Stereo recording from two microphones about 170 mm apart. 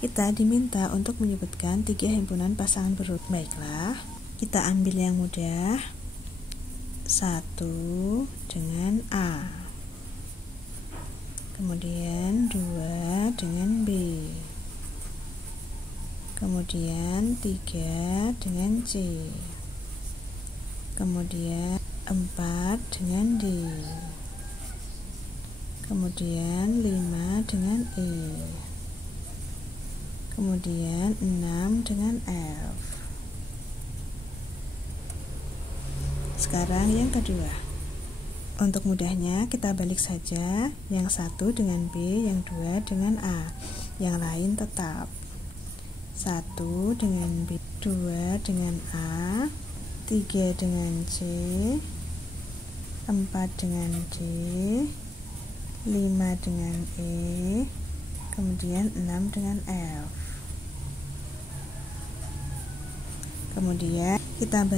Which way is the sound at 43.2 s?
30° left (ahead or behind).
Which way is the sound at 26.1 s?
25° left (ahead or behind).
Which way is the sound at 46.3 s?
30° left (ahead or behind).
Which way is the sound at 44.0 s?
25° left (ahead or behind).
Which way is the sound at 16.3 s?
30° left (ahead or behind).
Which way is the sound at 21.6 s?
30° left (ahead or behind).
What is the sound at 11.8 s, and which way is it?
Speech, 35° left (ahead or behind).